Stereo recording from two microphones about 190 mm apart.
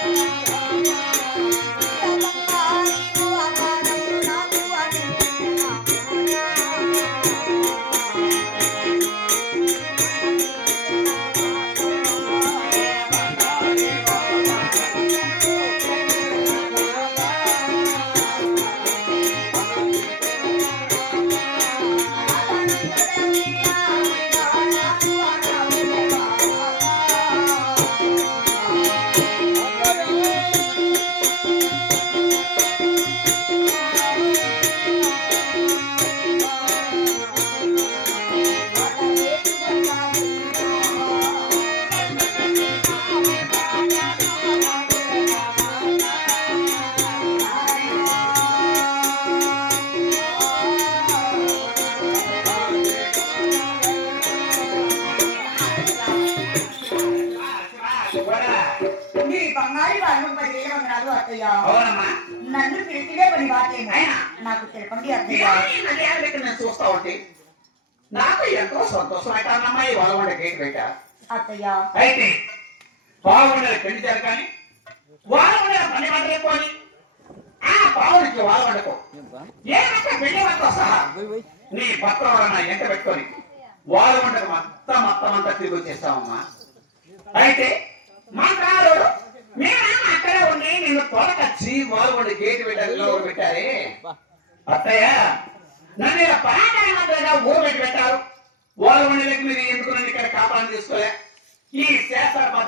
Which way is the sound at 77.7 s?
60° left (ahead or behind).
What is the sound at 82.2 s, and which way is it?
A man's voice, 70° left (ahead or behind).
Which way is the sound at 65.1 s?
65° left (ahead or behind).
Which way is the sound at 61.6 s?
65° left (ahead or behind).